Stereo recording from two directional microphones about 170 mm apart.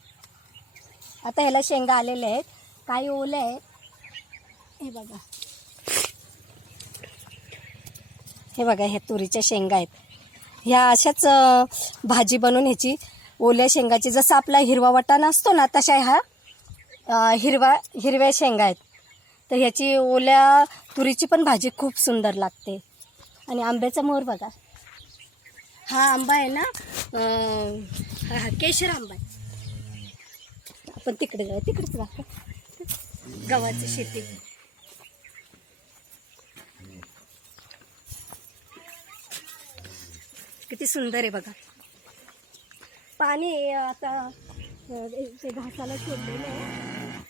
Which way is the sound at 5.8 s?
5° left (ahead or behind).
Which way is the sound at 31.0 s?
20° right (ahead or behind).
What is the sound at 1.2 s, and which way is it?
A woman's voice, 35° left (ahead or behind).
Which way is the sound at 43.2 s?
50° right (ahead or behind).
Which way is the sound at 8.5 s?
20° left (ahead or behind).